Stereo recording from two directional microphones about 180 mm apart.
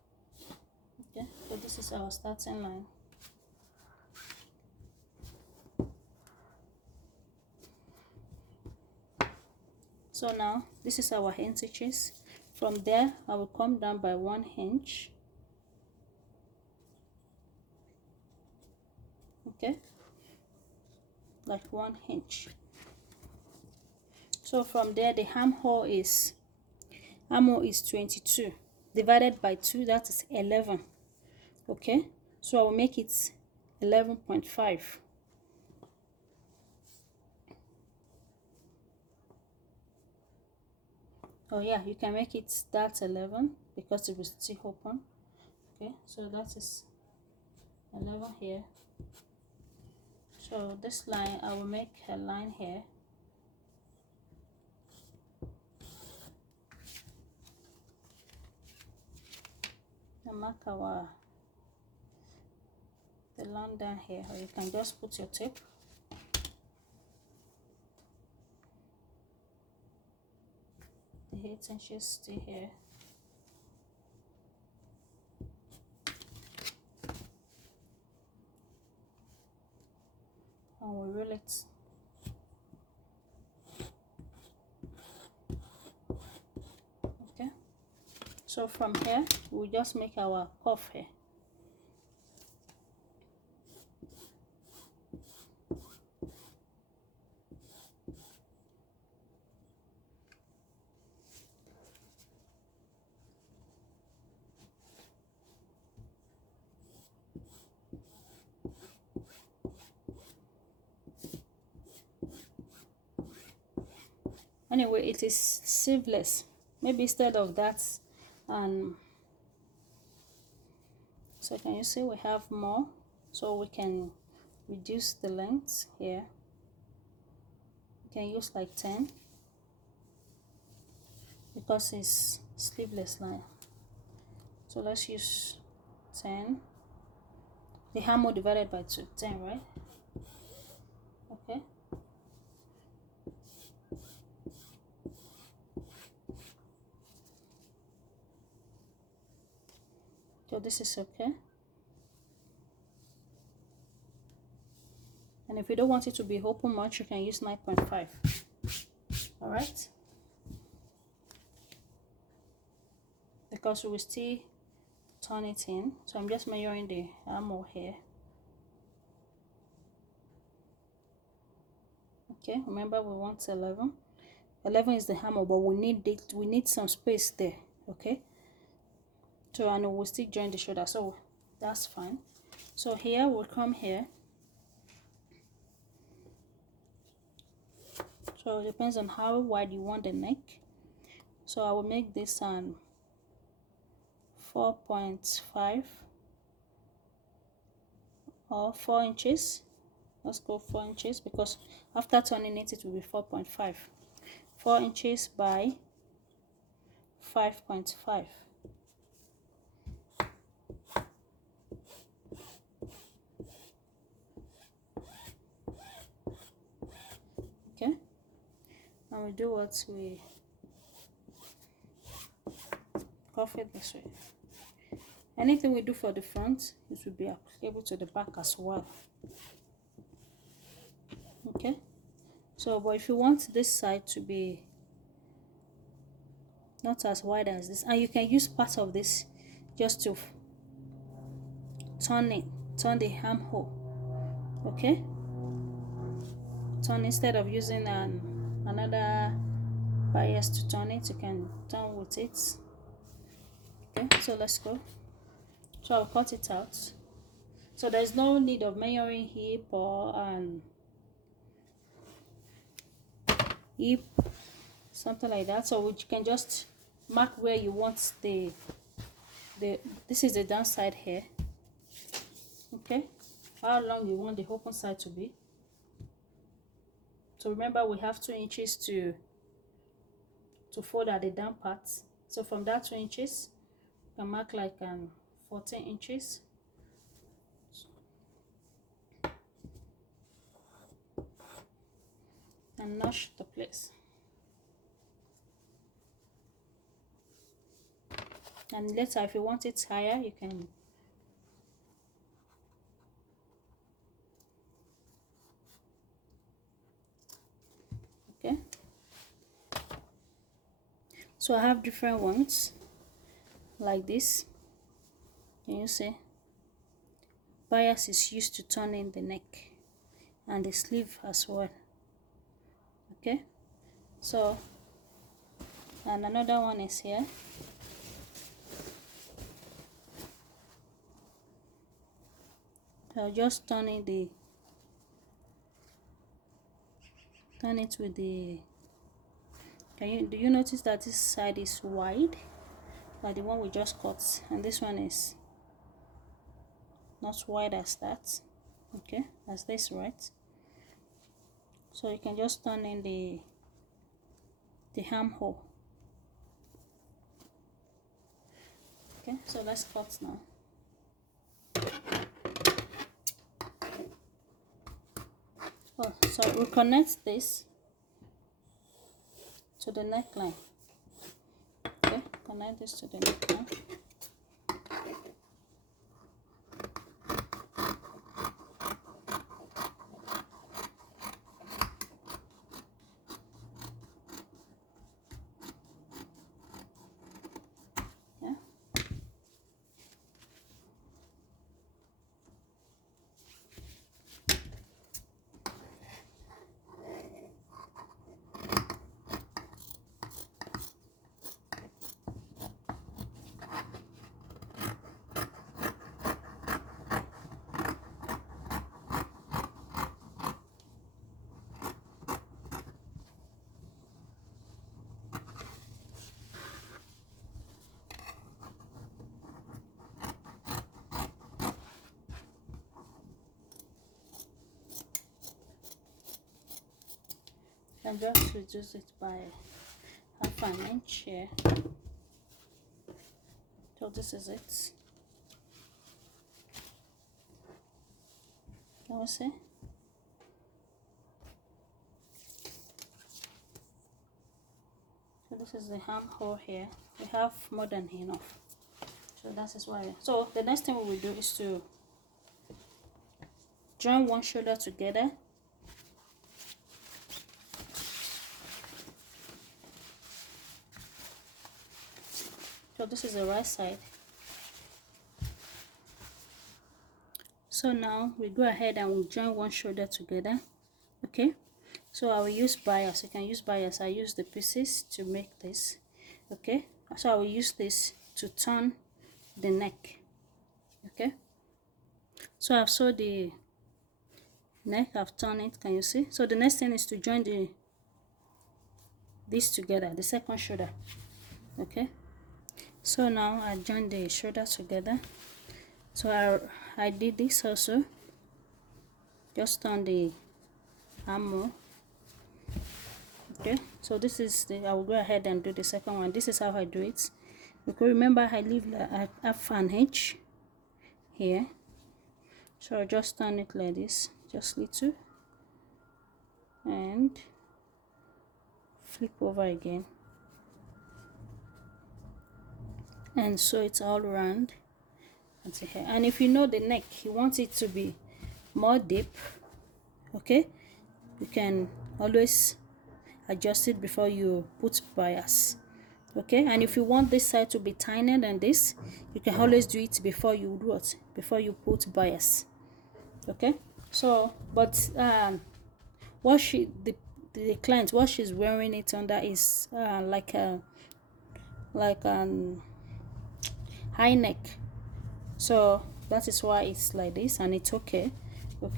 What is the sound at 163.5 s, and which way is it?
Speech, 45° right (ahead or behind).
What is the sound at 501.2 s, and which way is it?
Speech, 60° right (ahead or behind).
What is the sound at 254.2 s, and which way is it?
Speech, 55° right (ahead or behind).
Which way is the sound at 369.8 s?
70° right (ahead or behind).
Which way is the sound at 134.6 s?
50° right (ahead or behind).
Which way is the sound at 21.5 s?
60° right (ahead or behind).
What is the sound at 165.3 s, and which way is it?
Speech, 45° right (ahead or behind).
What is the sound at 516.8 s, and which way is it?
Speech, 70° right (ahead or behind).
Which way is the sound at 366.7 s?
60° right (ahead or behind).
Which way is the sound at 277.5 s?
50° right (ahead or behind).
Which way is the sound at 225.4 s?
60° right (ahead or behind).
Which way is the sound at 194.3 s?
65° right (ahead or behind).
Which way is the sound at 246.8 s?
60° right (ahead or behind).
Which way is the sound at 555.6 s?
60° right (ahead or behind).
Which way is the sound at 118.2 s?
45° right (ahead or behind).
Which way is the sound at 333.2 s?
65° right (ahead or behind).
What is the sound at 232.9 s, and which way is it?
A woman's voice, 65° right (ahead or behind).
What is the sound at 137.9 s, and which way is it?
Speech, 50° right (ahead or behind).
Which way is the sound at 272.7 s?
65° right (ahead or behind).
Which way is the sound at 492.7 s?
50° right (ahead or behind).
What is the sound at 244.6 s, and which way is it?
Speech, 65° right (ahead or behind).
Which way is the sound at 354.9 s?
70° right (ahead or behind).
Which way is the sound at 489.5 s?
70° right (ahead or behind).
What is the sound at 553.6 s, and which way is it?
Scissors, 60° right (ahead or behind).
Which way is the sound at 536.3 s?
65° right (ahead or behind).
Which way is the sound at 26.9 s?
45° right (ahead or behind).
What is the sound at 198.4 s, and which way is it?
Speech, 65° right (ahead or behind).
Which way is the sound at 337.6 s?
70° right (ahead or behind).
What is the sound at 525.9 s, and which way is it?
Speech, 60° right (ahead or behind).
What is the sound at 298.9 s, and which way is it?
Speech, 55° right (ahead or behind).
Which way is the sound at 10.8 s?
65° right (ahead or behind).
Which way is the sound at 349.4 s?
65° right (ahead or behind).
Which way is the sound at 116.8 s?
60° right (ahead or behind).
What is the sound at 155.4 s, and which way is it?
Speech, 40° right (ahead or behind).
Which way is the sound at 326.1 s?
65° right (ahead or behind).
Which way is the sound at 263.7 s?
60° right (ahead or behind).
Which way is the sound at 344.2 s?
65° right (ahead or behind).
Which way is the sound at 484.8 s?
70° right (ahead or behind).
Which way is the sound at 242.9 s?
65° right (ahead or behind).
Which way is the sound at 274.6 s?
40° right (ahead or behind).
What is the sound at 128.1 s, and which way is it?
Speech, 55° right (ahead or behind).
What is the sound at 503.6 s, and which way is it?
Speech, 60° right (ahead or behind).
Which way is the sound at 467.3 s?
65° right (ahead or behind).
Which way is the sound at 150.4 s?
45° right (ahead or behind).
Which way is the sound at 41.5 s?
55° right (ahead or behind).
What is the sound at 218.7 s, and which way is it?
Speech, 60° right (ahead or behind).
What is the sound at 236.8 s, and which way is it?
A woman's voice, 60° right (ahead or behind).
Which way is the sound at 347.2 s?
70° right (ahead or behind).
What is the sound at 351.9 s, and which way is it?
A woman's voice, 75° right (ahead or behind).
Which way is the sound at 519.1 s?
65° right (ahead or behind).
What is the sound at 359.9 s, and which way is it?
A woman's voice, 70° right (ahead or behind).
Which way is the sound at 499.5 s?
65° right (ahead or behind).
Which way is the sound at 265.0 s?
60° right (ahead or behind).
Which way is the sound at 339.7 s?
70° right (ahead or behind).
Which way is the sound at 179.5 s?
55° right (ahead or behind).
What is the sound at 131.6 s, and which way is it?
Speech, 45° right (ahead or behind).